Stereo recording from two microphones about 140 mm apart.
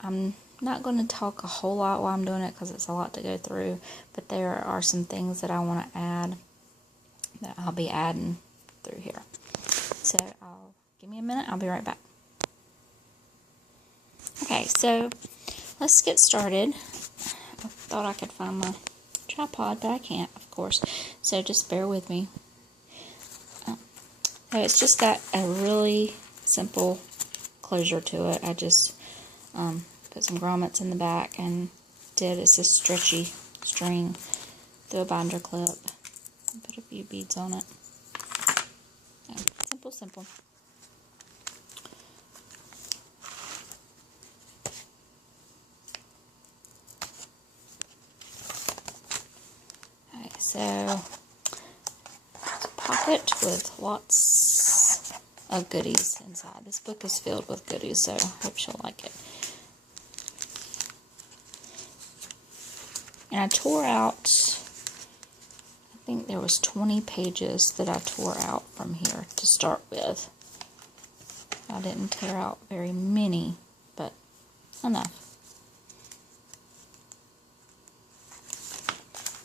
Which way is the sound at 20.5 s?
5° right (ahead or behind).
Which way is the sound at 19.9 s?
5° right (ahead or behind).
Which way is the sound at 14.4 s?
5° left (ahead or behind).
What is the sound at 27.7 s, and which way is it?
Speech, 10° right (ahead or behind).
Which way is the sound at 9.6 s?
5° left (ahead or behind).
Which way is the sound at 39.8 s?
5° left (ahead or behind).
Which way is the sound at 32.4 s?
60° right (ahead or behind).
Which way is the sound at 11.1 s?
5° left (ahead or behind).